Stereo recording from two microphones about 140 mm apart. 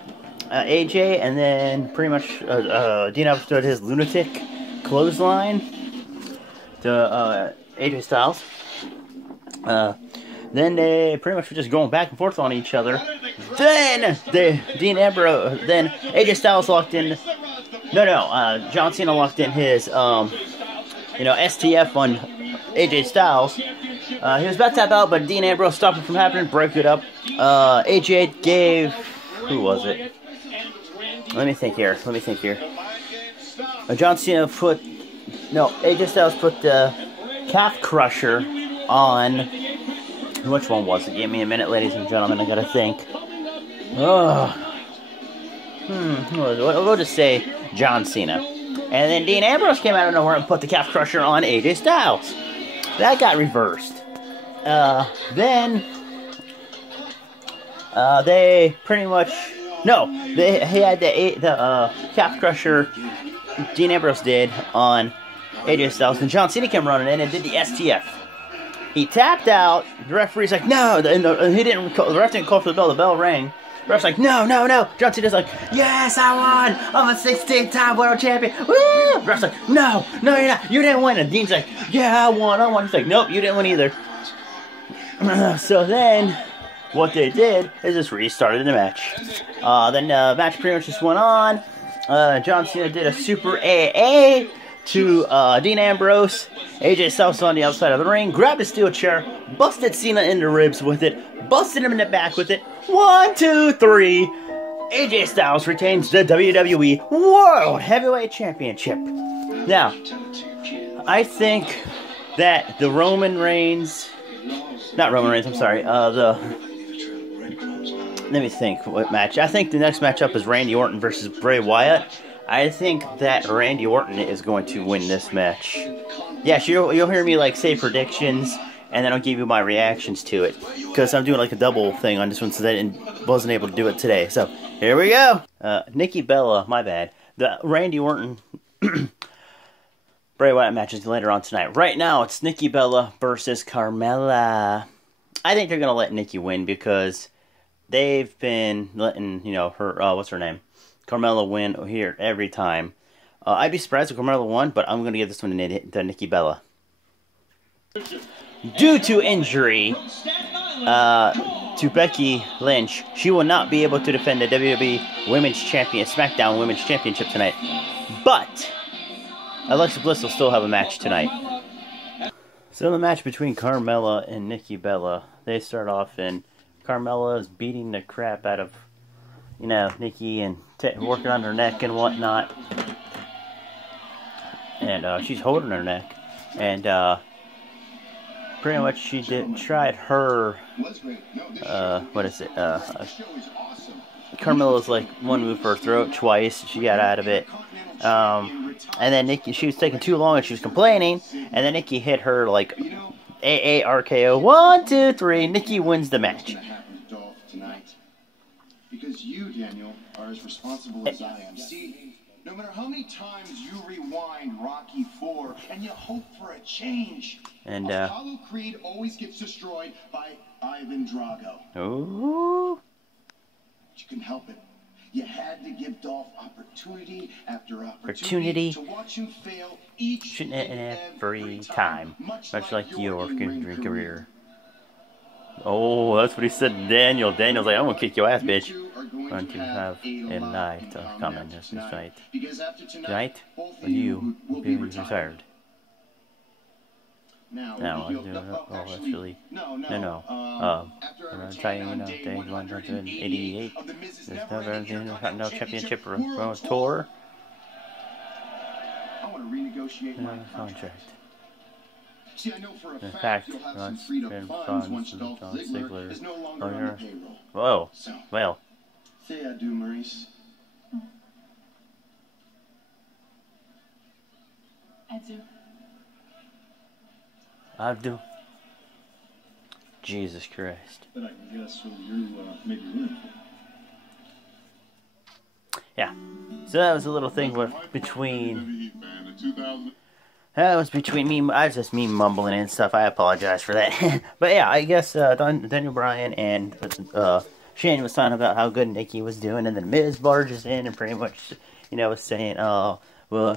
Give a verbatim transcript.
uh, A J, and then pretty much uh, uh, Dean Ambrose did his lunatic clothesline to uh, A J Styles. Uh, then they pretty much were just going back and forth on each other. Then they, Dean Ambrose, then A J Styles locked in. No, no, uh, John Cena locked in his, um, you know, S T F on A J Styles. Uh, he was about to tap out, but Dean Ambrose stopped it from happening, broke it up. Uh, A J gave, who was it? Let me think here. Let me think here. Uh, John Cena put, no, A J Styles put the calf crusher on. Which one was it? Give me a minute, ladies and gentlemen. I gotta think. Ugh. Hmm. We'll just say John Cena. And then Dean Ambrose came out of nowhere and put the calf crusher on A J Styles. That got reversed. Uh, then uh, they pretty much no. They he had the the uh, calf crusher. Dean Ambrose did on A J Styles, and John Cena came running in and did the S T F. He tapped out. The referee's like, no, and the, he didn't. Call, the ref didn't call for the bell. The bell rang. The ref's like, no, no, no. John Cena's like, yes, I won. I'm a sixteenth time world champion. Woo! The ref's like, no, no, you're not. You didn't win. And Dean's like, yeah, I won. I won. He's like, nope, you didn't win either. So then, what they did is just restarted the match. Uh, then the match pretty much just went on. Uh, John Cena did a super A A to uh, Dean Ambrose. A J Styles on the outside of the ring, grabbed a steel chair, busted Cena in the ribs with it, busted him in the back with it. One, two, three. A J Styles retains the W W E World Heavyweight Championship. Now, I think that the Roman Reigns, not Roman Reigns, I'm sorry, uh, the, let me think what match. I think the next matchup is Randy Orton versus Bray Wyatt. I think that Randy Orton is going to win this match. Yes, you'll, you'll hear me like say predictions, and then I'll give you my reactions to it. Because I'm doing like a double thing on this one, so that I wasn't able to do it today. So, here we go. Uh, Nikki Bella, my bad. The Randy Orton Bray Wyatt match is later on tonight. Right now, it's Nikki Bella versus Carmella. I think they're going to let Nikki win because they've been letting, you know, her, uh, what's her name? Carmella win here every time. Uh, I'd be surprised if Carmella won, but I'm going to give this one to, to Nikki Bella. Due to injury uh, to Becky Lynch, she will not be able to defend the W W E Women's Champion, SmackDown Women's Championship tonight. But Alexa Bliss will still have a match tonight. So the match between Carmella and Nikki Bella, they start off and Carmella is beating the crap out of, you know, Nikki and t working on her neck and whatnot. And uh, she's holding her neck. And uh, pretty much she did tried her, uh, what is it, uh, uh, Carmella's like one move for her throat twice. She got out of it. Um, and then Nikki, she was taking too long and she was complaining. And then Nikki hit her like A A R K O. One, two, three. Nikki wins the match. Because you, Daniel, are as responsible as I am. See, no matter how many times you rewind Rocky four and you hope for a change, and uh, Apollo Creed always gets destroyed by Ivan Drago. Ooh. But you couldn't help it. You had to give Dolph opportunity after opportunity, opportunity. to watch him fail each and every time, much, much like, like your dream career. Oh, that's what he said to Daniel. Daniel's like, I'm going to kick your ass, bitch. Going to have a live comment this night. Tonight, you will be retired. Now, now do oh, oh, that's really, no, no, no, um, I'm trying, you know, day one hundred eighty-eight, there's no, no championship tour, I want to renegotiate my contract. See, I know for a fact, fact you'll have some freed up funds once Dolph Ziggler is no longer on the payroll. Whoa, so, well. Say adieu, Maurice. Adieu. Adieu. Jesus Christ. But I can guess who you uh, maybe win. Yeah. So that was a little thing with, between... That was between me, I was just me mumbling and stuff, I apologize for that. But yeah, I guess uh, Daniel Bryan and uh, Shane was talking about how good Nikki was doing, and then Miz barges in and pretty much, you know, was saying, oh, well,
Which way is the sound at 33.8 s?
5° left (ahead or behind).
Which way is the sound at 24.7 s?
Centre (ahead or behind).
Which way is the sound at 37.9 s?
5° right (ahead or behind).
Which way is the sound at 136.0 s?
10° left (ahead or behind).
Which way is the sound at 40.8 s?
Centre (ahead or behind).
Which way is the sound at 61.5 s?
10° right (ahead or behind).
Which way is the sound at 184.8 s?
15° left (ahead or behind).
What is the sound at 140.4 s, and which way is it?
Speech, centre (ahead or behind).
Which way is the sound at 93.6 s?
Centre (ahead or behind).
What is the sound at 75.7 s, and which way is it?
Music, 25° right (ahead or behind).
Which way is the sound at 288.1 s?
5° left (ahead or behind).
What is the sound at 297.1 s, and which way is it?
Speech, 10° left (ahead or behind).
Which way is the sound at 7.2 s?
15° right (ahead or behind).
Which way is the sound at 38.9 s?
15° left (ahead or behind).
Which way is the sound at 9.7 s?
15° right (ahead or behind).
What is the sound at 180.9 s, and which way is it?
Speech, 5° left (ahead or behind).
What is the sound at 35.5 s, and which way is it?
Speech, 15° left (ahead or behind).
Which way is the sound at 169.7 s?
5° left (ahead or behind).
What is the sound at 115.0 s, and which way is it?
A man's voice, 10° left (ahead or behind).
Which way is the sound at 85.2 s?
15° left (ahead or behind).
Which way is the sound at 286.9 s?
15° right (ahead or behind).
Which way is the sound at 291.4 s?
Centre (ahead or behind).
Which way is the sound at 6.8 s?
Centre (ahead or behind).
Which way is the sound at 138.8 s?
5° left (ahead or behind).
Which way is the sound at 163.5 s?
Centre (ahead or behind).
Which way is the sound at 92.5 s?
10° right (ahead or behind).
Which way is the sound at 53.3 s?
25° left (ahead or behind).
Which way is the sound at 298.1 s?
5° right (ahead or behind).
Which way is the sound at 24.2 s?
15° right (ahead or behind).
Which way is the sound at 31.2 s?
5° right (ahead or behind).